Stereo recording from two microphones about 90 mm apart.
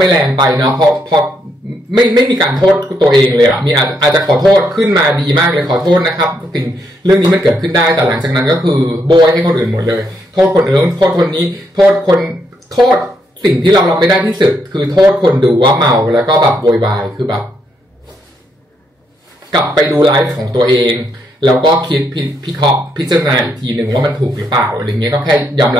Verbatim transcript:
ไม่แรงไปเนาะพอพอไม่ไม่มีการโทษตัวเองเลยอ่ะมีอาจอาจจะขอโทษขึ้นมาดีมากเลยขอโทษนะครับสิ่งเรื่องนี้มันเกิดขึ้นได้แต่หลังจากนั้นก็คือโบยให้คนอื่นหมดเลยโทษคนอื่นโทษคนนี้โทษคนโทษสิ่งที่เรารับไม่ได้ที่สุดคือโทษคนดูว่าเมาแล้วก็แบบโวยวายคือแบบกลับไปดูไลฟ์ของตัวเองแล้วก็คิดพิเคราะห์พิจารณาอีกทีหนึ่งว่ามันถูกหรือเปล่าอะไรเงี้ยก็แค่ยอมรับ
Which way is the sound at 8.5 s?
50° right (ahead or behind).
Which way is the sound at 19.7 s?
45° right (ahead or behind).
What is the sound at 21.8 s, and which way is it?
Speech, 55° right (ahead or behind).